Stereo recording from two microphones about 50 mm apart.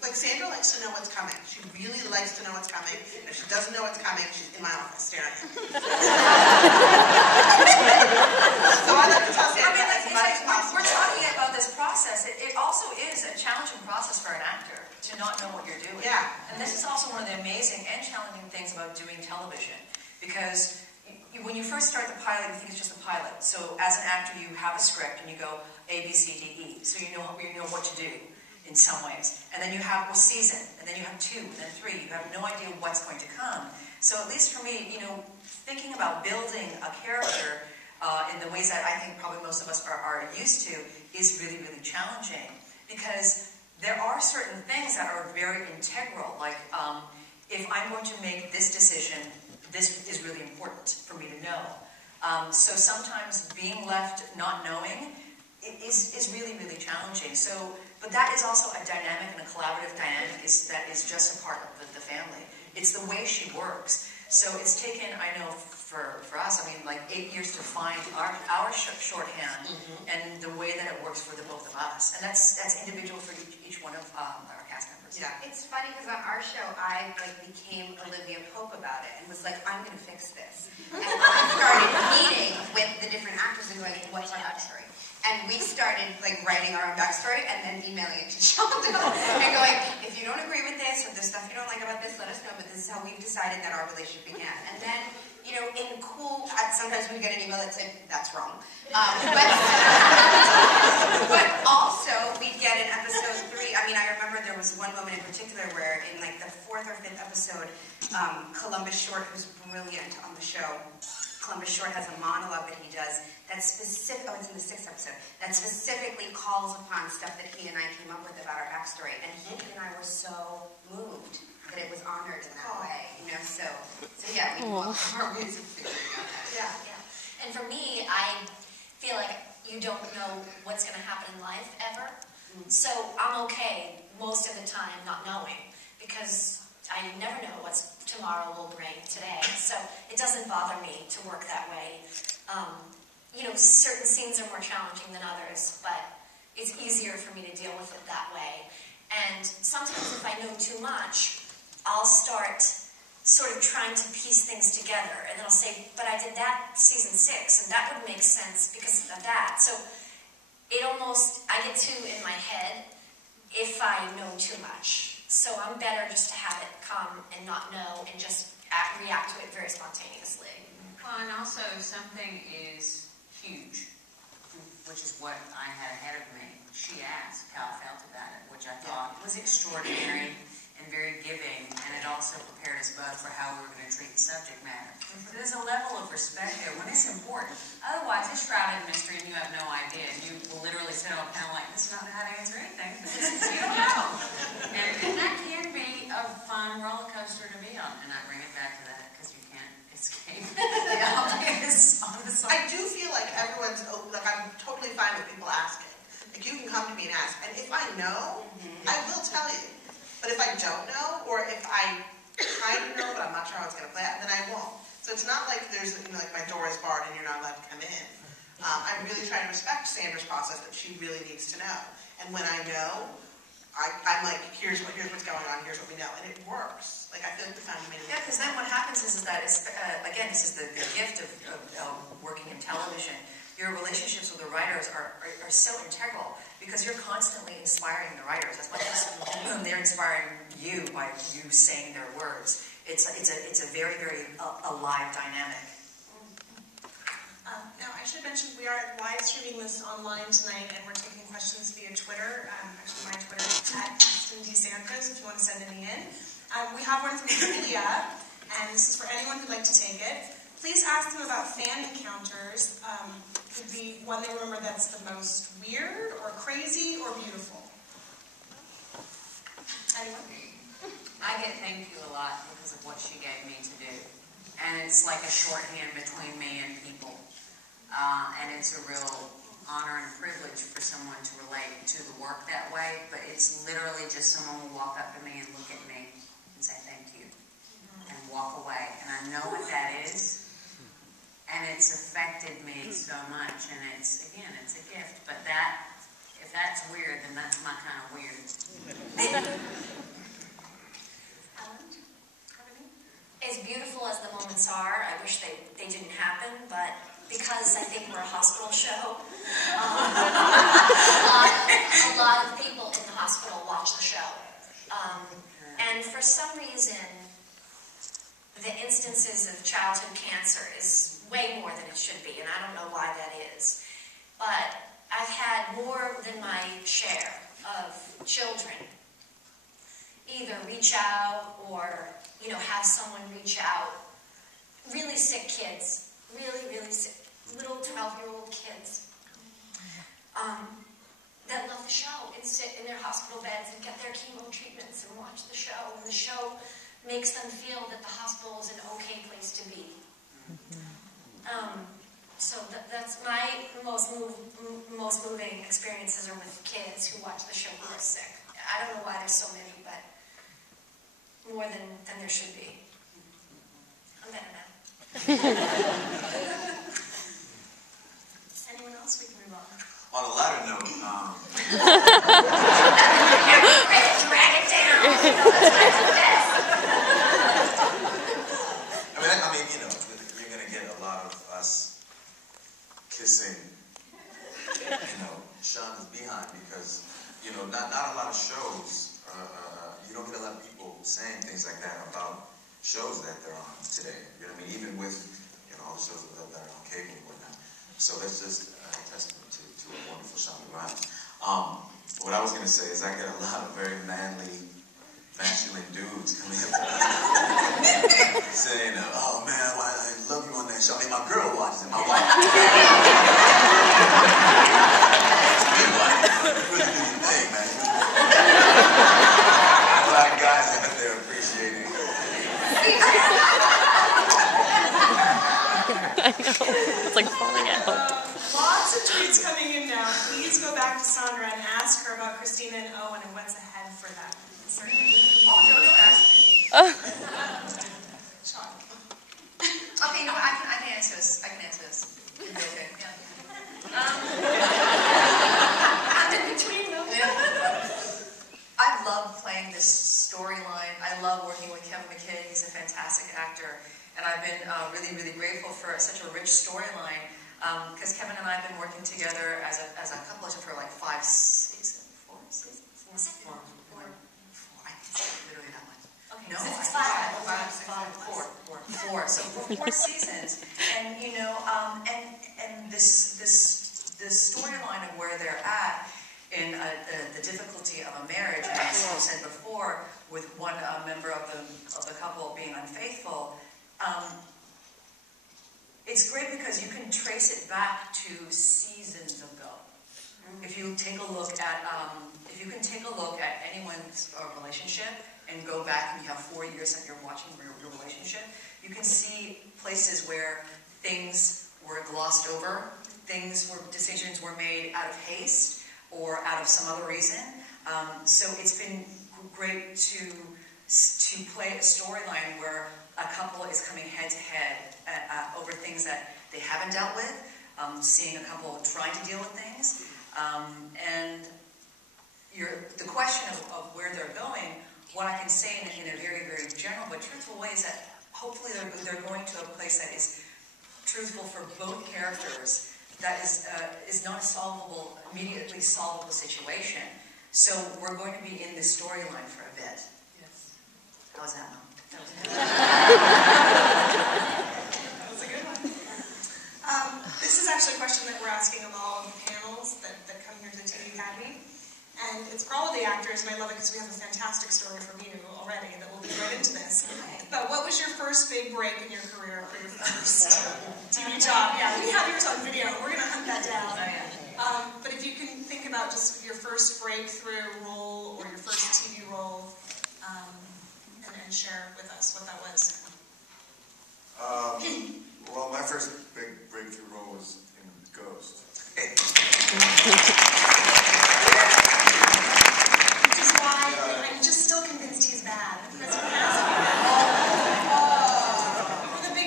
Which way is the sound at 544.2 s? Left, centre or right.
Right.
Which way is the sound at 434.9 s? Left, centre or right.
Left.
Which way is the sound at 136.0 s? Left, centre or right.
Right.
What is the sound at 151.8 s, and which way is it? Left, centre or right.
A woman's voice, right.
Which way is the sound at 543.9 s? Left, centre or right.
Right.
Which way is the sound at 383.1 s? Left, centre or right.
Right.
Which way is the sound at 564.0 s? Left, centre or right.
Right.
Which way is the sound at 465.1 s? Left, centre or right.
Centre.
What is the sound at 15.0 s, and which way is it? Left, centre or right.
A woman's voice, right.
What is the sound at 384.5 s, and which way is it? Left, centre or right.
Chatter, left.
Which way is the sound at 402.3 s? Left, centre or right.
Right.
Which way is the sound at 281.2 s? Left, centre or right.
Right.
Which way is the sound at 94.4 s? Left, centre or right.
Right.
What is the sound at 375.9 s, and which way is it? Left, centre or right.
Speech, right.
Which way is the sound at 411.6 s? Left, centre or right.
Right.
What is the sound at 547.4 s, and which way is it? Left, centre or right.
Music, right.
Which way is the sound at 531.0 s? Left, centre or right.
Right.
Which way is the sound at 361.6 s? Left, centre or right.
Right.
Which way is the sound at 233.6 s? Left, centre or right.
Right.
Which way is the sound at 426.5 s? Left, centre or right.
Right.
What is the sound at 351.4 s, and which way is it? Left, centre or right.
A woman's voice, right.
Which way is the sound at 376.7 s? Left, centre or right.
Right.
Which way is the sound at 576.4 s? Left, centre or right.
Right.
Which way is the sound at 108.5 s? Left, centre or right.
Right.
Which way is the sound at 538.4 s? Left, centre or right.
Right.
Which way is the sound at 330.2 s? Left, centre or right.
Right.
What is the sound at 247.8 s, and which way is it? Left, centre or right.
A woman's voice, right.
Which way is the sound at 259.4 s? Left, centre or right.
Right.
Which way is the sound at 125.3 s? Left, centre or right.
Right.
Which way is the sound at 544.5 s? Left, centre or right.
Right.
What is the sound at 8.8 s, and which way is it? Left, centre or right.
A woman's voice, right.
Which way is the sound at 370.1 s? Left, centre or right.
Right.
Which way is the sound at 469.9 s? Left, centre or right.
Right.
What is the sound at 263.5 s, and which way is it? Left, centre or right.
A woman's voice, right.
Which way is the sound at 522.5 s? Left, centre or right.
Right.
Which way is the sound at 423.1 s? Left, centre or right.
Right.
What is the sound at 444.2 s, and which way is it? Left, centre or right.
Speech, right.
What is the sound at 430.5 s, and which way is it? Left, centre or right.
A woman's voice, right.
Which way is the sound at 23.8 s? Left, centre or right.
Right.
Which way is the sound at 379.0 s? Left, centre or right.
Right.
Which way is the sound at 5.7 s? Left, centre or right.
Centre.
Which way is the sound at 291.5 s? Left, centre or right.
Right.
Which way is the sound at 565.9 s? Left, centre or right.
Right.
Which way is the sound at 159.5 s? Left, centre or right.
Right.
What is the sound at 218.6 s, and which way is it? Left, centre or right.
Speech, right.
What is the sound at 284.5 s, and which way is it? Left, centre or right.
A man's voice, right.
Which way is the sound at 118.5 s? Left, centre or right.
Right.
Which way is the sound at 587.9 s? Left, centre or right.
Right.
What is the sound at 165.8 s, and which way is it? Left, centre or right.
A woman's voice, right.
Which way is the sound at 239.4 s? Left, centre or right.
Right.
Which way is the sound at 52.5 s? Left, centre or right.
Right.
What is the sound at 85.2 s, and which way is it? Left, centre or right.
A woman's voice, right.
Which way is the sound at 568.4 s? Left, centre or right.
Centre.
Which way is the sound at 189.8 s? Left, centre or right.
Right.